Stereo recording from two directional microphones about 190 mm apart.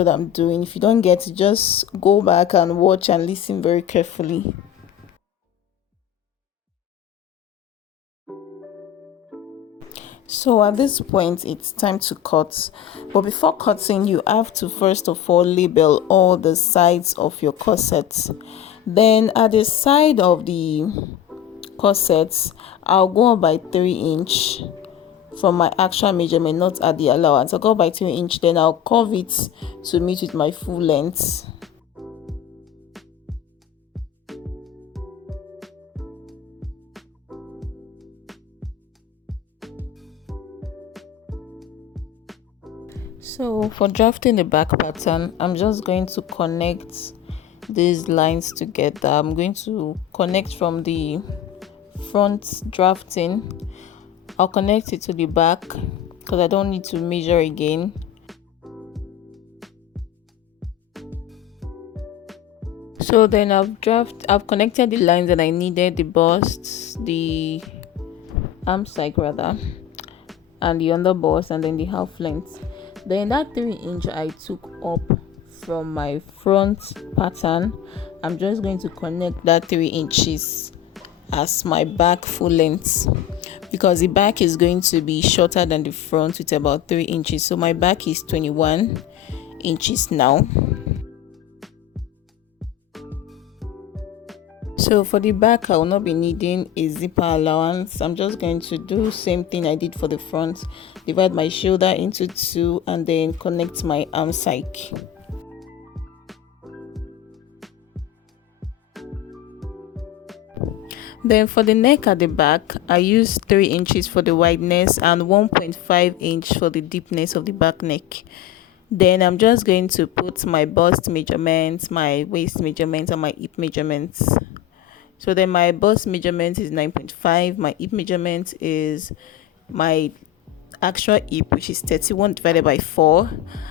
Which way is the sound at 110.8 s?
50° left (ahead or behind).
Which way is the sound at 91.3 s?
Centre (ahead or behind).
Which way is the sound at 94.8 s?
45° left (ahead or behind).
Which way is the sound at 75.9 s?
30° left (ahead or behind).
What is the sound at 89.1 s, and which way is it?
Music, 40° left (ahead or behind).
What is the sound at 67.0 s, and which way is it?
Speech, 35° left (ahead or behind).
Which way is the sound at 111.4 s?
50° left (ahead or behind).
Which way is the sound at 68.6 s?
35° left (ahead or behind).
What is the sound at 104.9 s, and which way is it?
Music, centre (ahead or behind).